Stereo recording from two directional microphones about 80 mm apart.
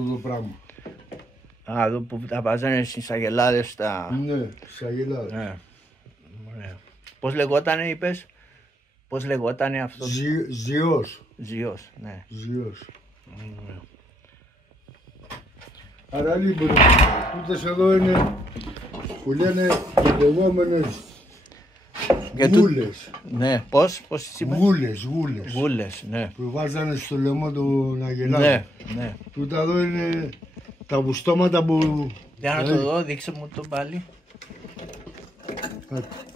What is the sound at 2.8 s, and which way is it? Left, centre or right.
Speech, left.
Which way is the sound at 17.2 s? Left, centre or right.
Left.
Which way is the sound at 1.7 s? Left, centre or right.
Left.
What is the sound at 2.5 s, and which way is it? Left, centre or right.
Speech, left.